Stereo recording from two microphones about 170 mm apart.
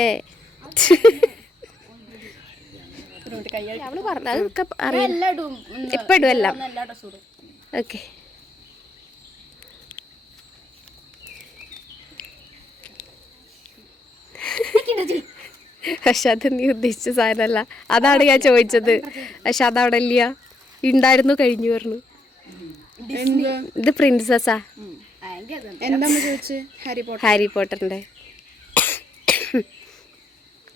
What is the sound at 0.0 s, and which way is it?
Speech, centre (ahead or behind).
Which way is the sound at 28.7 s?
10° left (ahead or behind).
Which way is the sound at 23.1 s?
70° right (ahead or behind).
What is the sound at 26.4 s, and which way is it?
Speech, 65° right (ahead or behind).